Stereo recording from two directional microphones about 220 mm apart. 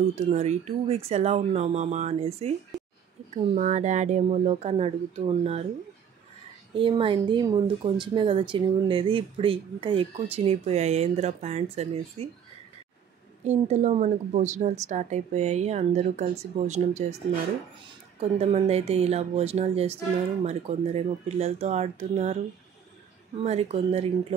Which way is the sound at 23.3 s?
30° right (ahead or behind).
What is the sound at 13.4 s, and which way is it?
A woman's voice, 30° right (ahead or behind).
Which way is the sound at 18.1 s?
30° right (ahead or behind).